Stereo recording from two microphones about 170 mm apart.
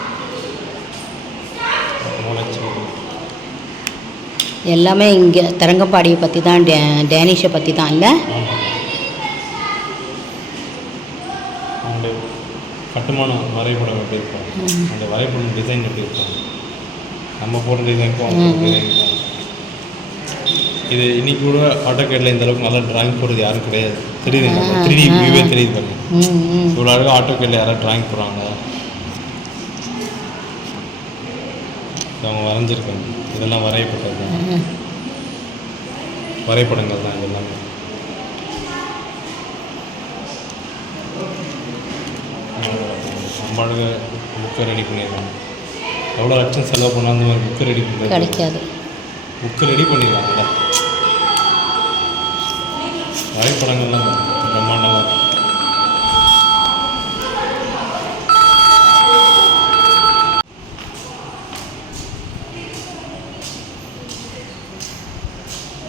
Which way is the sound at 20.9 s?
70° left (ahead or behind).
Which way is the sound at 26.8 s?
45° left (ahead or behind).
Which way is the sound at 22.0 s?
65° left (ahead or behind).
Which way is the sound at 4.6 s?
5° left (ahead or behind).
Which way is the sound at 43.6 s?
50° left (ahead or behind).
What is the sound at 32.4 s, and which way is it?
A man's voice, 60° left (ahead or behind).